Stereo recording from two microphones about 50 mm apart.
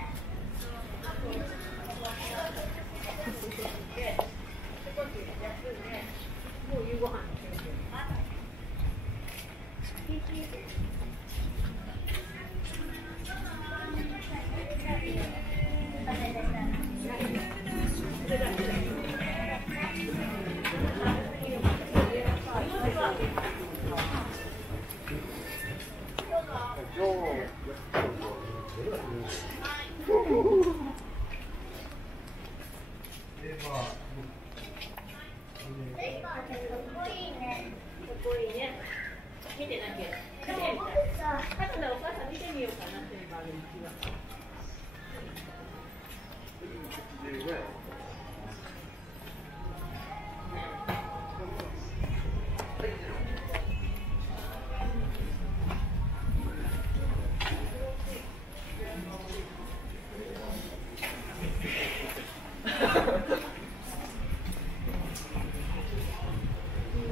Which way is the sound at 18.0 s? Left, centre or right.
Centre.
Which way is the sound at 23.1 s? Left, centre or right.
Centre.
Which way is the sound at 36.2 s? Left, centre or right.
Centre.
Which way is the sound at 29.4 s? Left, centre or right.
Centre.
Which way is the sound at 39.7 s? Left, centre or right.
Centre.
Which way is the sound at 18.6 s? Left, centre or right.
Centre.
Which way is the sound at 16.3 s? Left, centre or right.
Centre.